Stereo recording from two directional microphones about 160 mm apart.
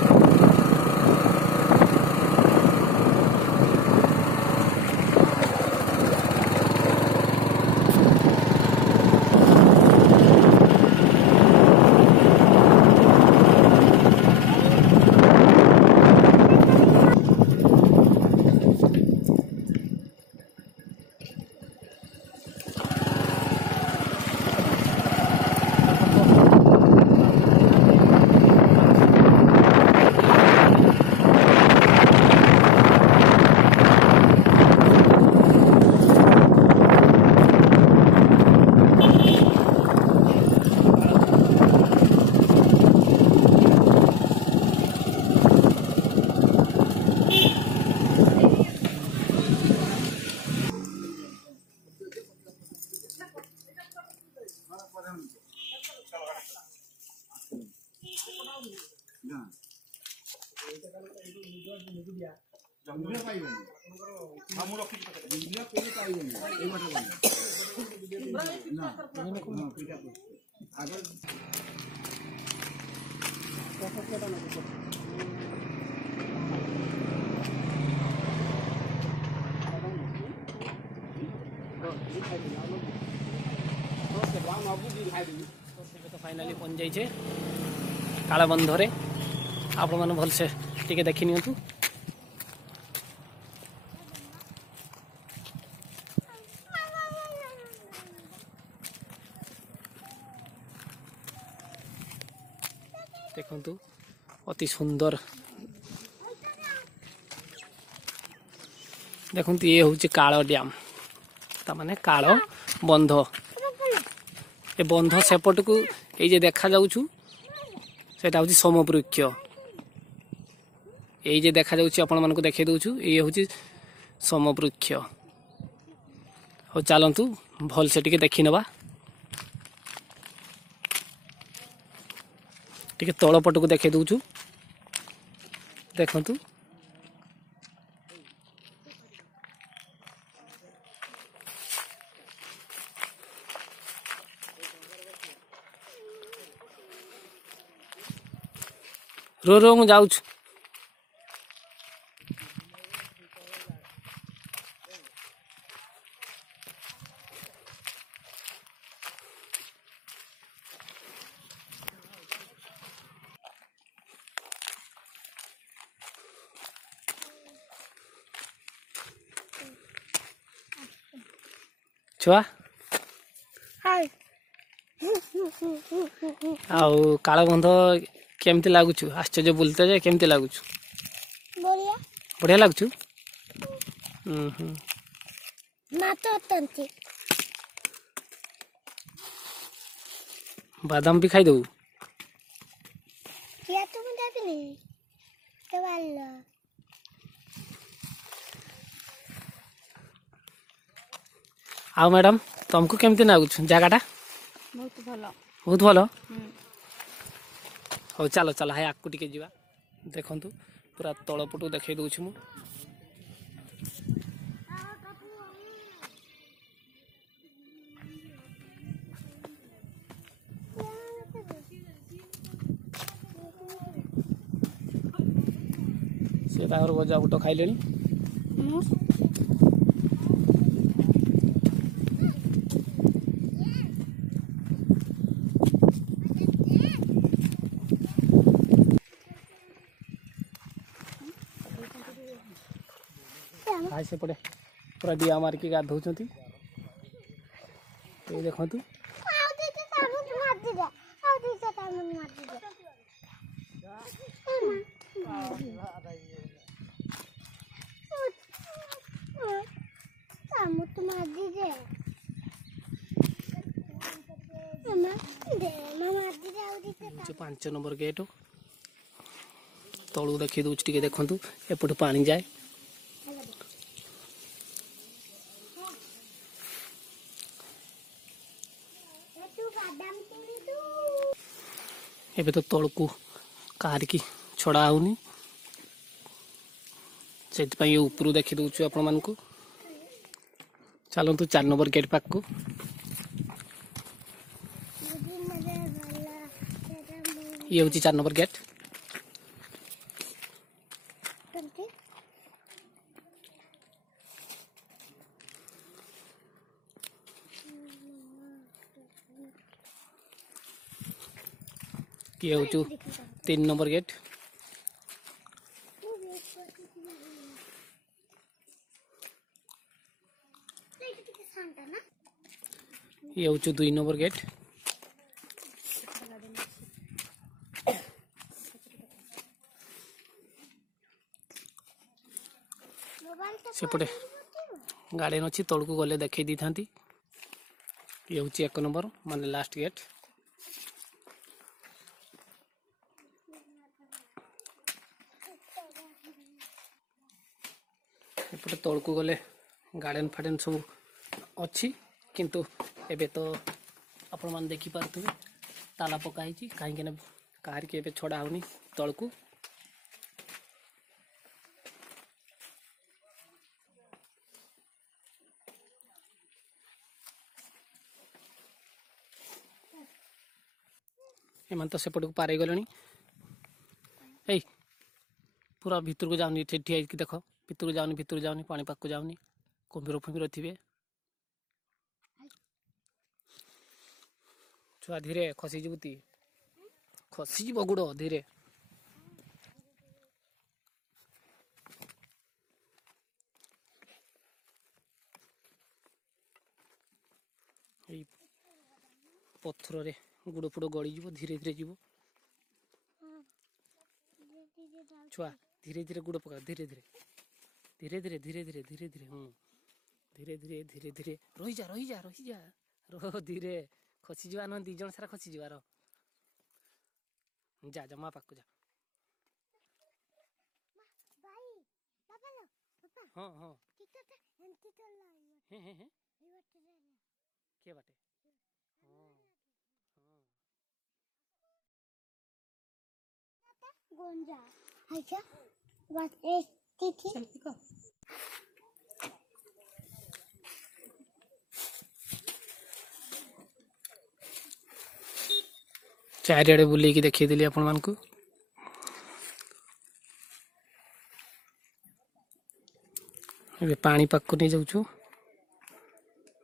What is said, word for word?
finally पहुंच जाइए कालाबंधरे आपण मैंने भलसे टिके देखी नियंतु देखु अति सुंदर देखु ये हूँ काल डैम ताने काल बंध ए बंध सेपट को ये देखा जाऊँ सेटा हूँ सोमवृक्ष ये देखा जाऊँ आपण मानक देखे दौचु ये हूँ सोमवृक्ष हो चलतु भल से टिके देखी नवा टिके तल पट को देखे दौचु देखंतु रो रो मु जाऊँ छुआ हाय आउ कालबंध केमती लगुच आश्चर्य बुलते जाए केमती लगुच बढ़िया बढ़िया लगुच हम्म बादाम भी खाई दऊ आ मैडम तुमको केमती लगुच जगह बहुत भल बहुत भल हो चलो चलो हाय आकु टिके जीवा देखंतु पूरा तळपटु देखाई दउछु मु से तार गजा बुट खाइलेनी हाय से पड़े पूरा डिया मार के गाधौचंती ये देखंतु पांच नंबर गेट तलू देखी दूच टे देखु एपटू पानी जाए एबे तो तलू कार की छड़ा होनी से ऊपर देखी दूचु आपण मान को चलतु चार नंबर गेट पाक को ये हूँ चार नंबर गेट ये हूँ तीन नंबर गेट ये हूँ दुई नंबर गेट सेपटे गार्डन अच्छी तौल को गले देखे दी था ये हूँ एक नंबर माने लास्ट गेट एपटे तौल को गले गार्डन फार्डन सब अच्छी किंतु एबे तो आपण मान देखी पारथुबे ताला पकाई कहीं कार के एबे छड़ा होनी तौल को एमान तो सेपट को पारे गले पूरा भितर को जाऊनी ठिया देख भितर को जाऊनी भितर जाऊनी पानी पाक को जाऊनी कुम्भीर फुम्भीर थे छुआ धीरे खसी जीवती खसी गुड़ धीरे पत्थर रे गुड़ फुड़ गड़ी जीव धीरे धीरे जीव छुआ धीरे धीरे गुड़ पका धीरे धीरे धीरे धीरे धीरे धीरे धीरे धीरे हूँ धीरे धीरे धीरे धीरे रही जा रही जा रही जा रो धीरे खसी जा न दी जन सारा खसी जा जा जमा पाक जा हाँ हाँ हे हे हे के बाटे गोंजा अच्छा बस एक ठीक है सेल्फी को चारियाडे बुले की देखिए दिली आपण मान को पानी पाक को नहीं जाऊँ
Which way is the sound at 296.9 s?
Centre (ahead or behind).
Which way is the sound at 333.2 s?
25° left (ahead or behind).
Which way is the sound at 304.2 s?
50° left (ahead or behind).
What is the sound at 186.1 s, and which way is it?
Speech, 30° right (ahead or behind).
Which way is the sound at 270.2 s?
Centre (ahead or behind).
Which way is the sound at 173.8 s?
15° right (ahead or behind).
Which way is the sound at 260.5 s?
50° right (ahead or behind).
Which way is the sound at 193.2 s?
10° right (ahead or behind).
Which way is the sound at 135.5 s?
Centre (ahead or behind).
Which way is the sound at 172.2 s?
5° right (ahead or behind).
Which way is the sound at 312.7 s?
Centre (ahead or behind).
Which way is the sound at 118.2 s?
5° left (ahead or behind).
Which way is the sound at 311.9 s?
10° left (ahead or behind).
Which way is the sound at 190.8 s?
Centre (ahead or behind).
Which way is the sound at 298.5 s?
Centre (ahead or behind).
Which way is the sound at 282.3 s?
Centre (ahead or behind).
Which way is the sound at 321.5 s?
55° left (ahead or behind).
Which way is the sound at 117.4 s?
35° left (ahead or behind).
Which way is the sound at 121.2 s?
5° left (ahead or behind).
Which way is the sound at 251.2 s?
20° left (ahead or behind).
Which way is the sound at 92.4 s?
30° left (ahead or behind).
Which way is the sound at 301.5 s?
30° left (ahead or behind).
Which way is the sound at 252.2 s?
20° left (ahead or behind).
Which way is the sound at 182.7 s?
5° right (ahead or behind).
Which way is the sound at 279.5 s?
60° left (ahead or behind).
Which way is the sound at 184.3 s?
5° right (ahead or behind).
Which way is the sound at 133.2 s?
Centre (ahead or behind).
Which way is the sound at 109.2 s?
5° right (ahead or behind).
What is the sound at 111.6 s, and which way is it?
Speech, 15° left (ahead or behind).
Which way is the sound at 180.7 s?
15° right (ahead or behind).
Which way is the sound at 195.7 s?
45° right (ahead or behind).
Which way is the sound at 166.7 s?
10° left (ahead or behind).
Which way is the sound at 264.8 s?
50° right (ahead or behind).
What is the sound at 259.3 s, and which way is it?
Dog, 30° right (ahead or behind).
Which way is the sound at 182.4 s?
5° left (ahead or behind).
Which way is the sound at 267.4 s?
Centre (ahead or behind).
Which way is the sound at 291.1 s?
Centre (ahead or behind).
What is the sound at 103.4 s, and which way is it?
Speech, 5° right (ahead or behind).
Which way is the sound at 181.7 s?
30° right (ahead or behind).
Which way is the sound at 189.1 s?
30° right (ahead or behind).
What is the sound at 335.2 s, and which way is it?
Speech, centre (ahead or behind).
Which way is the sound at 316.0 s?
55° left (ahead or behind).